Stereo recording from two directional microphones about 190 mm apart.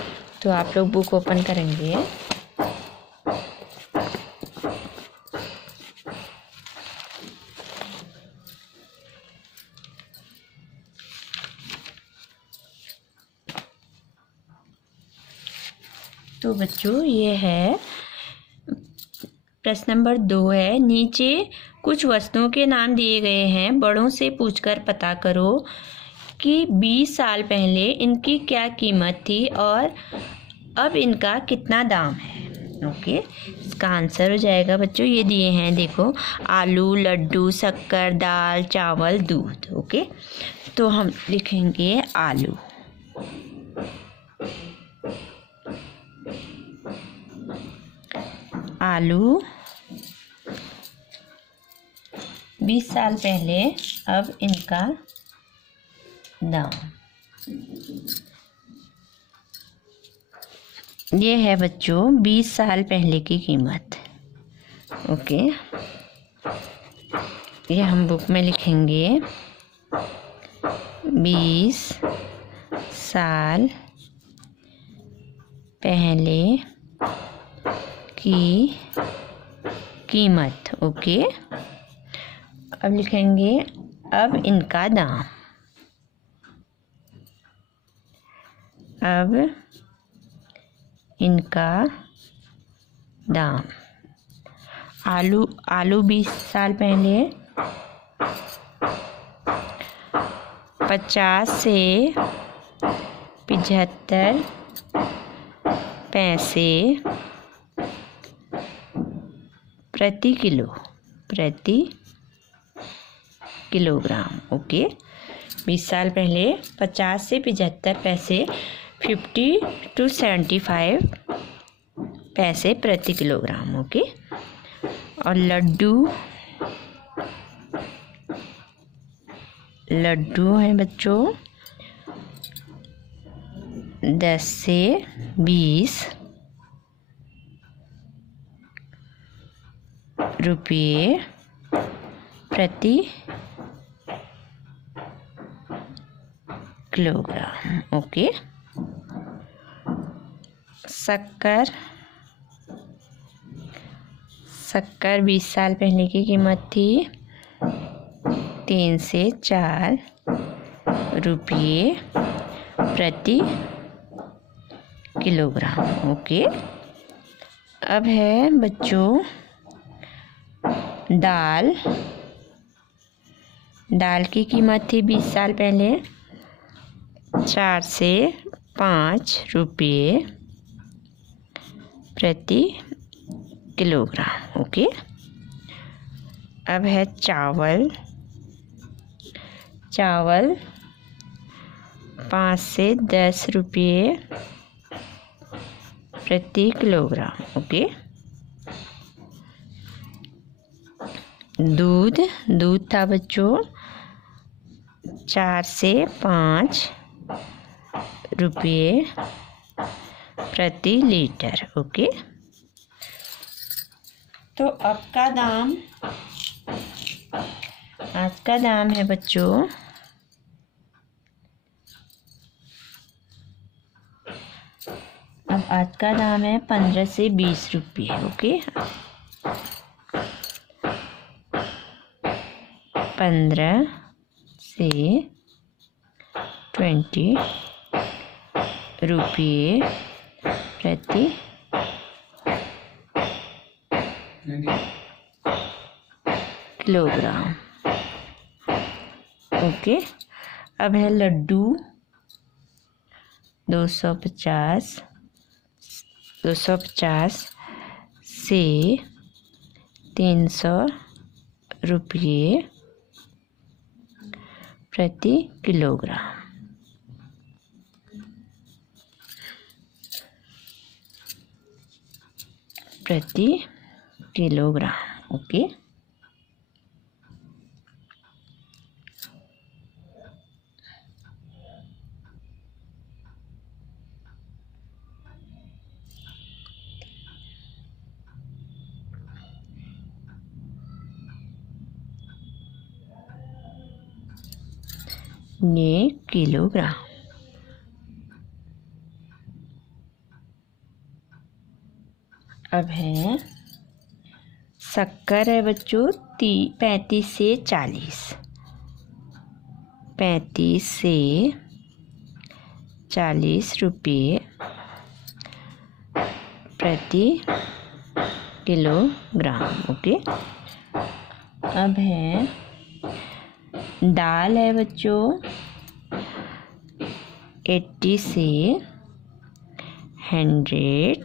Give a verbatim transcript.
तो आप लोग बुक ओपन करेंगे। तो बच्चों ये है प्रश्न नंबर दो है, नीचे कुछ वस्तुओं के नाम दिए गए हैं, बड़ों से पूछकर पता करो कि बीस साल पहले इनकी क्या कीमत थी और अब इनका कितना दाम है। ओके, इसका आंसर हो जाएगा बच्चों, ये दिए हैं देखो, आलू, लड्डू, शक्कर, दाल, चावल, दूध। ओके, तो हम लिखेंगे आलू। आलू बीस साल पहले, अब इनका दाम। ये है बच्चों बीस साल पहले की कीमत। ओके, ये हम बुक में लिखेंगे बीस साल पहले की कीमत। ओके, अब लिखेंगे अब इनका दाम। अब इनका दाम। आलू आलू बीस साल पहले पचास से पिछहत्तर पैसे प्रति किलो प्रति किलोग्राम। ओके, बीस साल पहले पचास से पिछहत्तर पैसे फिफ्टी टू सेवेंटी फाइव पैसे प्रति किलोग्राम। ओके, और लड्डू लड्डू हैं बच्चों दस से बीस रुपये प्रति किलोग्राम। ओके, शक्कर शक्कर बीस साल पहले की कीमत थी तीन से चार रुपये प्रति किलोग्राम। ओके, अब है बच्चों दाल दाल की कीमत थी बीस साल पहले चार से पाँच रुपये प्रति किलोग्राम। ओके, अब है चावल। चावल पाँच से दस रुपये प्रति किलोग्राम। ओके, दूध दूध था बच्चों चार से पाँच रुपये प्रति लीटर। ओके, तो अब का दाम, आज का दाम है बच्चों अब आज का दाम है पंद्रह से बीस रुपये। ओके, पंद्रह से ट्वेंटी रुपये प्रति किलोग्राम। ओके, अब है लड्डू दो सौ पचास दो सौ पचास से तीन सौ रुपये प्रति किलोग्राम। प्रति किलोग्राम। ओके, ये किलोग्राम। अब है शक्कर है बच्चों ती पैंतीस से चालीस पैंतीस से चालीस रुपये प्रति किलोग्राम। ओके, अब है दाल है बच्चों अस्सी से हंड्रेड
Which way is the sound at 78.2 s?
55° left (ahead or behind).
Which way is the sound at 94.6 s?
50° left (ahead or behind).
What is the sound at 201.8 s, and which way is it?
Speech, 55° left (ahead or behind).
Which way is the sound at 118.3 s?
35° left (ahead or behind).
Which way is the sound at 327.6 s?
50° left (ahead or behind).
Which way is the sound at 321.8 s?
30° left (ahead or behind).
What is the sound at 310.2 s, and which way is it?
Speech, 45° left (ahead or behind).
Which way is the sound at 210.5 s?
55° left (ahead or behind).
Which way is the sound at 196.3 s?
50° left (ahead or behind).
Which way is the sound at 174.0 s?
50° left (ahead or behind).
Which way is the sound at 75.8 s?
55° left (ahead or behind).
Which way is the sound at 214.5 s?
35° left (ahead or behind).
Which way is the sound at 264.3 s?
50° left (ahead or behind).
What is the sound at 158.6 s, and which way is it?
A woman's voice, 50° left (ahead or behind).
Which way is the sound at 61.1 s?
50° left (ahead or behind).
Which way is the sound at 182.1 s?
55° left (ahead or behind).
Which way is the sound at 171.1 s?
45° left (ahead or behind).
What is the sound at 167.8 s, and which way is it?
A woman's voice, 55° left (ahead or behind).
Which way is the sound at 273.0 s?
45° left (ahead or behind).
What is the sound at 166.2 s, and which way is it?
A woman's voice, 50° left (ahead or behind).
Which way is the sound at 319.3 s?
65° left (ahead or behind).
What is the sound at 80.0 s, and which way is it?
A woman's voice, 50° left (ahead or behind).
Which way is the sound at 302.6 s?
35° left (ahead or behind).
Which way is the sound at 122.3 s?
45° left (ahead or behind).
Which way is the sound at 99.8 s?
50° left (ahead or behind).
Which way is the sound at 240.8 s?
45° left (ahead or behind).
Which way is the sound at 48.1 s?
50° left (ahead or behind).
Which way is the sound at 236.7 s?
40° left (ahead or behind).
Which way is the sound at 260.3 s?
45° left (ahead or behind).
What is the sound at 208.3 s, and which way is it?
Speech, 55° left (ahead or behind).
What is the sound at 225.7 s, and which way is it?
Speech, 35° left (ahead or behind).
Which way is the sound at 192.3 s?
55° left (ahead or behind).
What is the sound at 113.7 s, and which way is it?
Speech, 50° left (ahead or behind).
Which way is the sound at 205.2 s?
55° left (ahead or behind).